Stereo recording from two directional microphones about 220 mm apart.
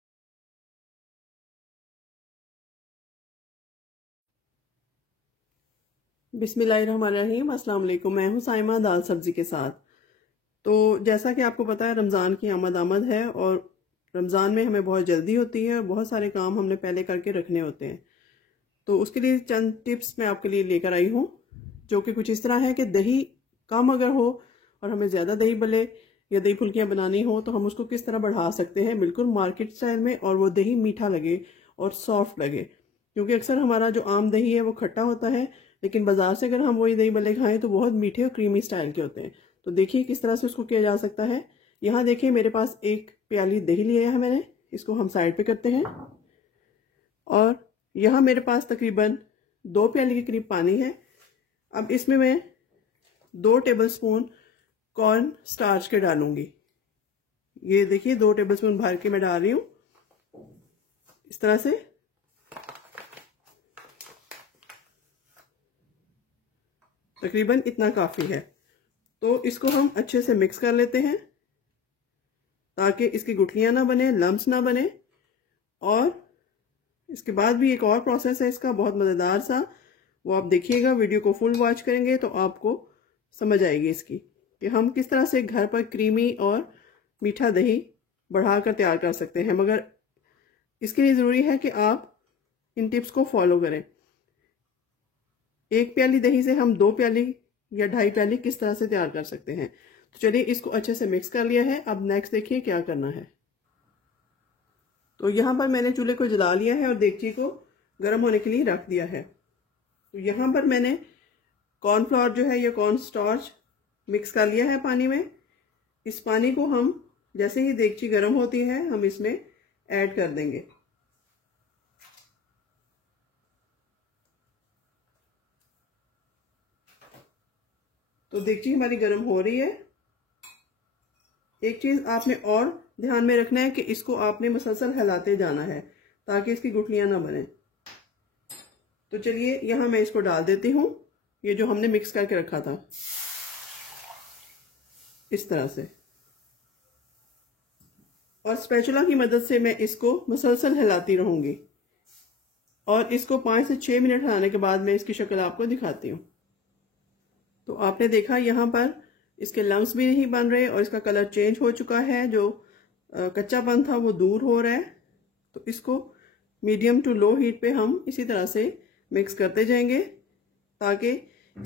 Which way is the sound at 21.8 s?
25° left (ahead or behind).